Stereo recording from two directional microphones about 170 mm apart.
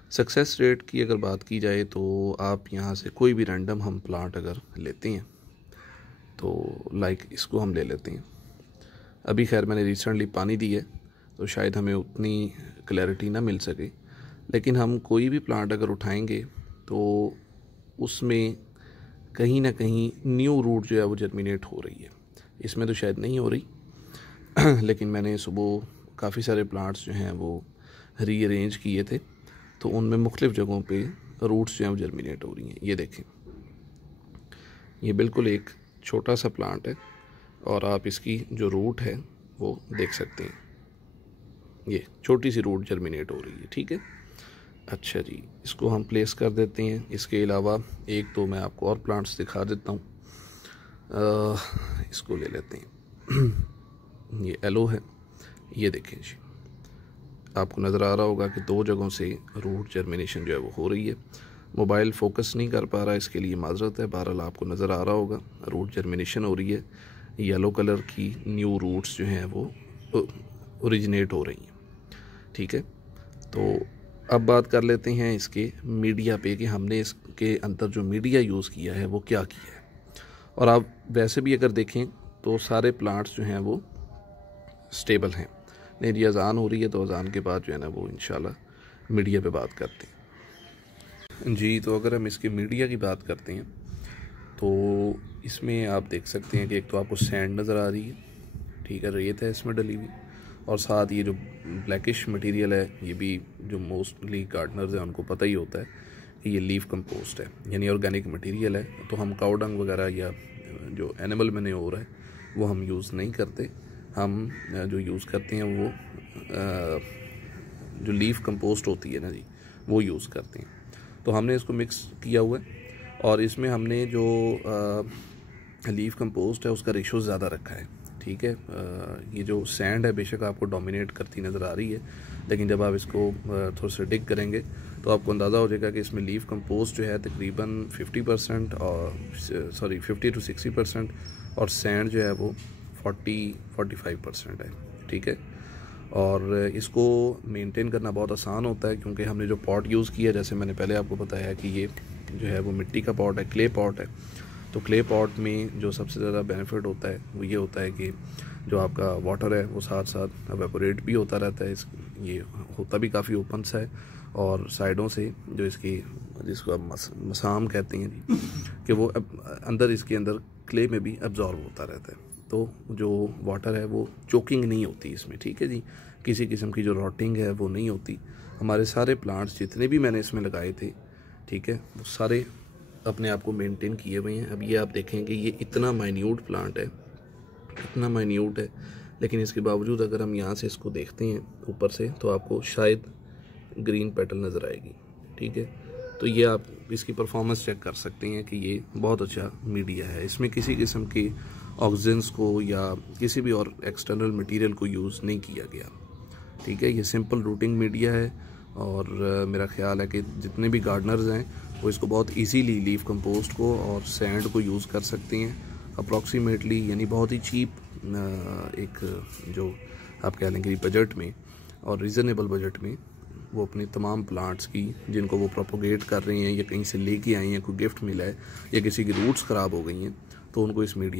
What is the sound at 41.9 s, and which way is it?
Speech, centre (ahead or behind).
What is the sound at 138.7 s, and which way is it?
Speech, 15° left (ahead or behind).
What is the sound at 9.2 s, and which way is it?
Speech, centre (ahead or behind).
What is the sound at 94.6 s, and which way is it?
Speech, 10° left (ahead or behind).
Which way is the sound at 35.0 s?
5° left (ahead or behind).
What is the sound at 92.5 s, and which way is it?
Speech, 10° left (ahead or behind).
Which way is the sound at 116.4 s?
15° left (ahead or behind).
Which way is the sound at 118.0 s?
10° left (ahead or behind).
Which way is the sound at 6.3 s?
5° right (ahead or behind).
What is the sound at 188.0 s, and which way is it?
Speech, 5° right (ahead or behind).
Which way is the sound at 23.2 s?
Centre (ahead or behind).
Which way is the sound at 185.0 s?
5° right (ahead or behind).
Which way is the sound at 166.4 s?
25° left (ahead or behind).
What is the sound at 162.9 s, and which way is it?
Speech, 10° left (ahead or behind).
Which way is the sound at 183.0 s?
15° right (ahead or behind).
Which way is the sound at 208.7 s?
15° left (ahead or behind).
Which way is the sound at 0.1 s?
Centre (ahead or behind).